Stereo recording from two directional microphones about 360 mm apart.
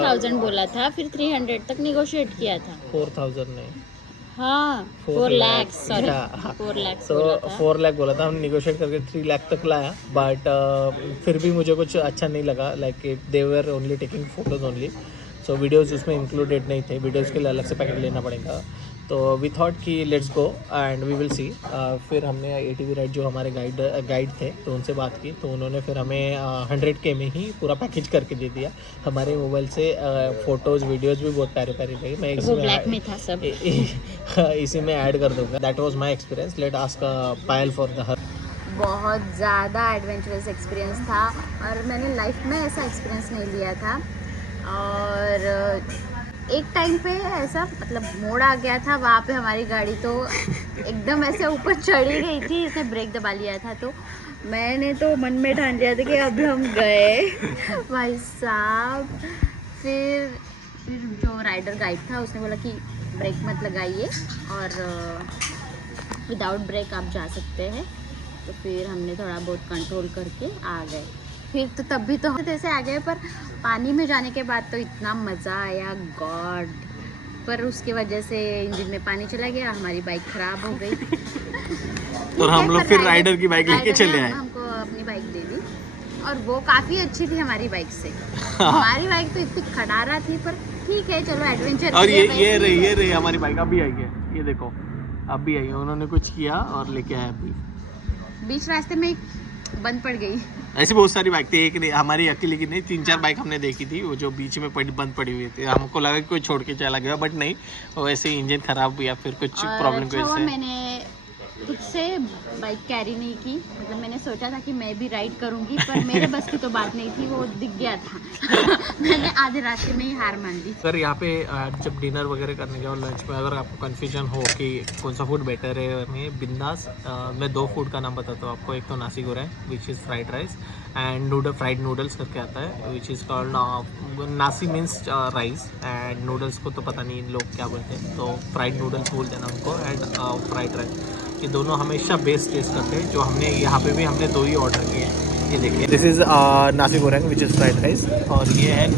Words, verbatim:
Thousand बोला था, फिर थ्री हंड्रेड तक निगोशिएट किया था। फोर थाउजेंड नहीं, हाँ four lakh, sorry four lakh. So four lakh बोला था, हमने निगोशिएट करके थ्री लाख तक लाया, बट uh, फिर भी मुझे कुछ अच्छा नहीं लगा। Like they were only taking photos only, so videos उसमें इंक्लूडेड नहीं थे। वीडियोज़ के लिए अलग से पैकेट लेना पड़ेगा। तो वी थॉट कि let's go and we will see. फिर हमने एटीवी राइड जो हमारे गाइड गाइड थे तो उनसे बात की, तो उन्होंने फिर हमें हंड्रेड के में ही पूरा पैकेज करके दे दिया। हमारे मोबाइल से फ़ोटोज़ वीडियोज़ भी बहुत प्यारे प्यारे थे। मैं इसी में, में था सब इसी में ऐड कर दूँगा। That was my experience. Late ask Payal for the हर। बहुत ज़्यादा एडवेंचरस एक्सपीरियंस था और मैंने लाइफ में ऐसा एक्सपीरियंस नहीं लिया था। और एक टाइम पे ऐसा मतलब मोड़ आ गया था, वहाँ पे हमारी गाड़ी तो एकदम ऐसे ऊपर चढ़ी गई थी, इसने ब्रेक दबा लिया था। तो मैंने तो मन में ठान लिया था कि अभी हम गए भाई साहब। फिर फिर जो राइडर गाइड था उसने बोला कि ब्रेक मत लगाइए और विदाउट ब्रेक आप जा सकते हैं। तो फिर हमने थोड़ा बहुत कंट्रोल करके आ गए। फिर तो तब भी तो ऐसे आ गए, पर पानी में जाने के बाद तो इतना मज़ा आया गॉड। पर उसकी वजह से इंजन में पानी चला गया, हमारी बाइक ख़राब हो गई और हम लोग फिर राइडर की बाइक लेके चले आए। हमको अपनी बाइक दे दी और वो काफ़ी अच्छी थी हमारी बाइक से। हमारी बाइक तो इतनी खटारा थी, पर ठीक है चलो एडवेंचर। और ये ये रही ये रही हमारी बाइक, अभी आई है, ये देखो अभी आई है। उन्होंने कुछ किया और लेके आए। अभी बीच रास्ते में बंद पड़ गई। ऐसी बहुत सारी बाइक थी, एक नहीं हमारी अकेले की नहीं, तीन चार बाइक हमने देखी थी वो जो बीच में पड़, बंद पड़ी हुई थी। हमको लगा कि कोई छोड़ के चला गया, बट नहीं, वो ऐसे इंजन खराब या फिर कुछ प्रॉब्लम की वजह से। मैंने खुद से बाइक कैरी नहीं की, मतलब मैंने सोचा था कि मैं भी राइड करूंगी, पर मेरे बस की तो बात नहीं थी, वो दिख गया था। मैंने आधे रास्ते में ही हार मान ली। अगर यहाँ पे जब डिनर वगैरह करने जाओ, लंच में अगर आपको कन्फ्यूजन हो कि कौन सा फूड बेटर है, मैं बिंदास मैं दो फूड का नाम बताता हूँ आपको। एक तो नासी गोरैंग which is fried rice and noodle fried noodles करके आता है, which is called Nasi means rice and noodles को तो पता नहीं लोग क्या बोलते हैं, तो फ्राइड नूडल्स बोलते हैं ना उनको, एंड फ्राइड राइस। ये दोनों हमेशा बेस्ट टेस्ट करते हैं। जो हमने यहाँ पे भी हमने दो ही ऑर्डर किए हैं। ये देखिए, this is Nasi गोरैंग which is fried rice और ये है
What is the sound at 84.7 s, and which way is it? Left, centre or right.
Vehicle, centre.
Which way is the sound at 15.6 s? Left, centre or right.
Centre.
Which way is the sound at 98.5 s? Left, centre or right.
Left.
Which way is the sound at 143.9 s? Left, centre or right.
Right.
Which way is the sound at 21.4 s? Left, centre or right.
Centre.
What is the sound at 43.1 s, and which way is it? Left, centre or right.
Speech, centre.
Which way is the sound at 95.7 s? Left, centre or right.
Centre.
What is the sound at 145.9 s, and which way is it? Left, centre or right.
Speech, centre.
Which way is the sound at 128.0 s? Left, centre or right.
Centre.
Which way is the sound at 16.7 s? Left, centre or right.
Centre.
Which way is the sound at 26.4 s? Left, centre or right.
Centre.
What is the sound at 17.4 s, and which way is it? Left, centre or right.
Speech, centre.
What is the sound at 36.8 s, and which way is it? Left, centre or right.
Speech, centre.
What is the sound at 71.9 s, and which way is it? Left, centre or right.
A woman's voice, centre.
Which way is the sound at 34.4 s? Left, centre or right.
Centre.